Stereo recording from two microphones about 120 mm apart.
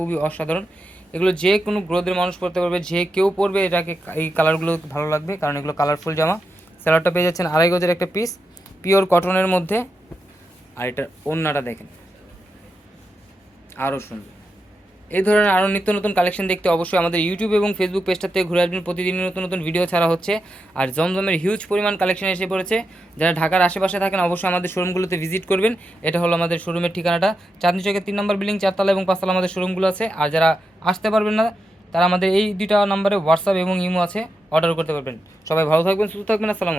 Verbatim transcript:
খুবই অসাধারণ। এগুলো যে কোনো গ্রোথের মানুষ পরতে পারবে, যে কেউ পরবে এটাকে, এই কালারগুলো ভালো লাগবে কারণ এগুলো কালারফুল জামা। স্যালোয়ারটা পেয়ে যাচ্ছেন আড়াই গজের একটা পিস পিওর কটনের মধ্যে। আর এটার ওড়নাটা দেখেন আরও সুন্দর। এই ধরনের আরও নিত্য নতুন কালেকশন দেখতে অবশ্যই আমাদের ইউটিউব এবং ফেসবুক পেজটাতে ঘুরে আসবেন। প্রতিদিন নতুন নতুন ভিডিও ছাড়া হচ্ছে। আর জমজমের হিউজ পরিমাণ কালেকশন এসে পড়েছে। যারা ঢাকার আশেপাশে থাকেন অবশ্যই আমাদের শোরুমগুলোতে ভিজিট করবেন। এটা হলো আমাদের শোরুমের ঠিকানাটা, চাঁদনী চকের তিন নম্বর বিল্ডিং, চারতলা এবং পাঁচতলা আমাদের শোরুমগুলো আছে। আর যারা আসতে পারবেন না তারা আমাদের এই দুইটা নম্বরে হোয়াটসঅ্যাপ এবং ইমো আছে, অর্ডার করতে পারবেন। সবাই ভালো থাকবেন, সুস্থ থাকবেন। আসসালাম।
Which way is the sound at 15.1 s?
15° left (ahead or behind).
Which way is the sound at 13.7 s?
20° left (ahead or behind).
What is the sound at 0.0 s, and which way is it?
A woman's voice, 15° left (ahead or behind).